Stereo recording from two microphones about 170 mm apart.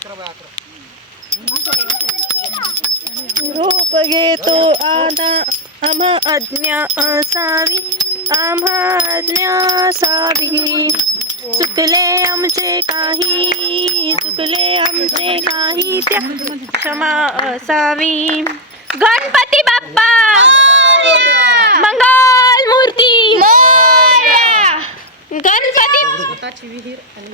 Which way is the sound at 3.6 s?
30° right (ahead or behind).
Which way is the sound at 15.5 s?
25° right (ahead or behind).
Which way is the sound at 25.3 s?
50° left (ahead or behind).